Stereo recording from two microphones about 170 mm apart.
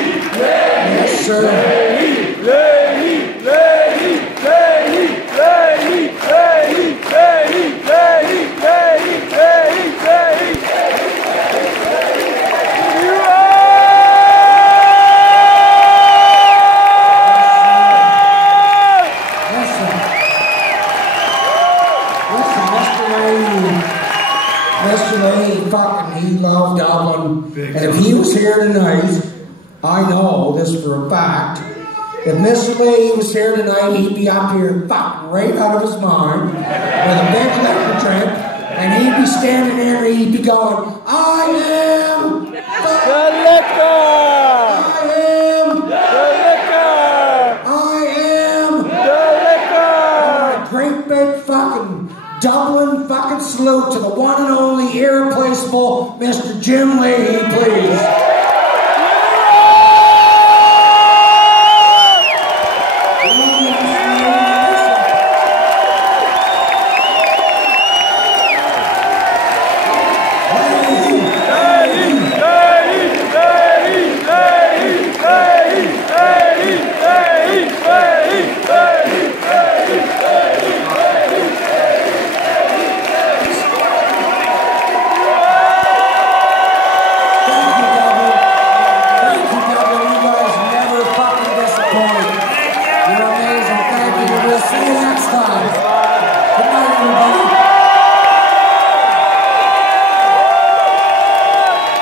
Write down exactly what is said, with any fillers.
Yes, sir. Lady, lady, lady, lady, lady, lady, lady, lady, lady, lady, lady. Yes, sir. Listen, Mister Lady, Mister Lady, fucking, he loved Dublin. And if he was here tonight, I know this for a fact, if Mister Leahy was here tonight, he'd be up here fucking right out of his mind with a big liquor drink, and he'd be standing there and he'd be going, I am the liquor! I am the liquor! I am the liquor! And a great big fucking Dublin fucking salute to the one and only irreplaceable Mister Jim Leahy, please.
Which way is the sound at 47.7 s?
65° left (ahead or behind).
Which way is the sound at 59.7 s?
25° left (ahead or behind).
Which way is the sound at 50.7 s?
65° left (ahead or behind).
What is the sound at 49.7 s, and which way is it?
Crowd, 20° left (ahead or behind).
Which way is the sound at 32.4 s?
60° left (ahead or behind).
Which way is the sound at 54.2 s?
60° left (ahead or behind).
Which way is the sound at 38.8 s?
65° left (ahead or behind).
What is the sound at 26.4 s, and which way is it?
Speech, 60° left (ahead or behind).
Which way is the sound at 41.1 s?
60° left (ahead or behind).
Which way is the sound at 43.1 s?
30° left (ahead or behind).